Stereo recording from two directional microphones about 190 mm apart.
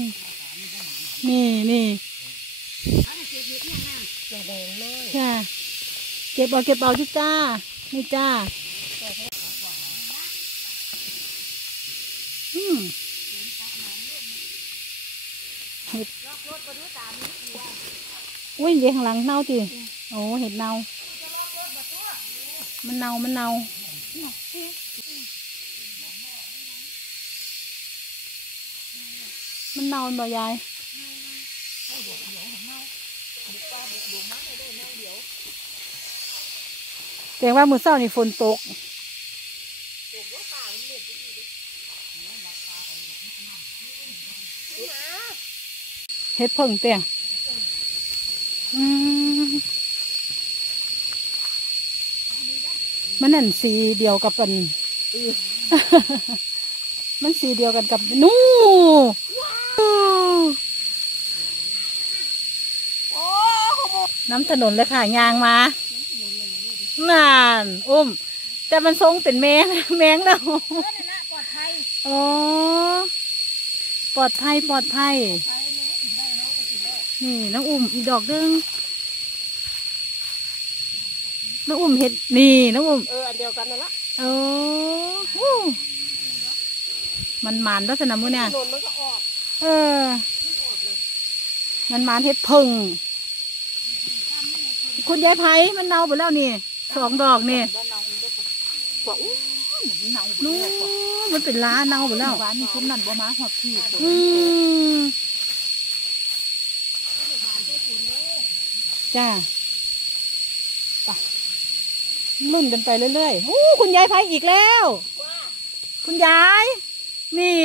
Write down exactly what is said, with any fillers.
นี่นี่จ้าเก็บเอาเก็บเอาจุจ้านี่จ้าอืมเห็ดอุ้ยเดี๋ยวข้างหลังเน่าจีโอ้เห็ดเน่ามันเน่ามันเน่ามันเน่าบ่ยายแต่ว่ามื้อเช้านี่ฝนตกเฮ็ดเพิ่งเตี้ยอืมมันนั่นสีเดียวกับเป็นมันสีเดียวกันกับนู่น้ำถนนเลยค่ะยางมานั่นอุ้มแต่มันทรงเป็นแมงแมงแล้วปลอดภัยโอ้ปลอดภัยปลอดภัยนี่น้องอุ้มอีกดอกนึงน้องอุ้มเห็ดนี่น้องอุ้มเอออันเดียวกันนั่นละเออมันหมานลักษณะมือเนี่ยเออมันหมานเห็ดพึ่งคุณยายไผ่มันเน่าไปแล้วนี่สองดอกนี่นู้มันเป็นล้าเน่าไปแล้วนี่คุ้มนั่นบ่มาหอดที่อืมจ้าไปลุ่นกันไปเรื่อยๆโอ้คุณยายไผ่อีกแล้วคุณยายนี่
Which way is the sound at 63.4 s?
25° left (ahead or behind).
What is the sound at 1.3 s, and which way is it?
Speech, 30° right (ahead or behind).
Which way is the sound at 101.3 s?
15° right (ahead or behind).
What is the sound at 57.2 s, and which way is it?
Speech, 20° right (ahead or behind).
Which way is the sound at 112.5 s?
35° right (ahead or behind).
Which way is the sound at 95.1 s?
25° right (ahead or behind).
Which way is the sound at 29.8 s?
5° left (ahead or behind).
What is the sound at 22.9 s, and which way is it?
Speech, centre (ahead or behind).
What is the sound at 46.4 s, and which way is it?
Speech, centre (ahead or behind).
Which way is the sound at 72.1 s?
5° left (ahead or behind).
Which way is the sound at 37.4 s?
15° right (ahead or behind).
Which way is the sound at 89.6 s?
10° right (ahead or behind).